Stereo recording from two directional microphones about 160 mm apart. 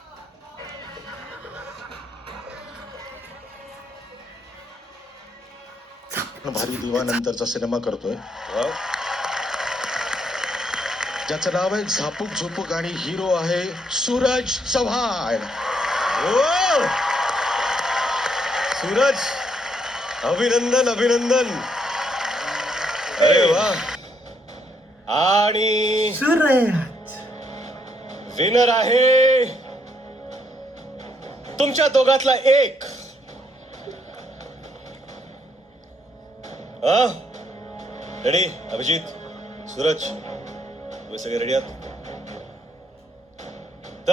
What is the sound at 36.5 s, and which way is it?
Music, 45° right (ahead or behind).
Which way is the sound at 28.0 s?
45° right (ahead or behind).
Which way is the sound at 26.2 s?
10° right (ahead or behind).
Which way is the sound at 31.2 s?
45° right (ahead or behind).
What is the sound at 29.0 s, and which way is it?
Mantra, 45° right (ahead or behind).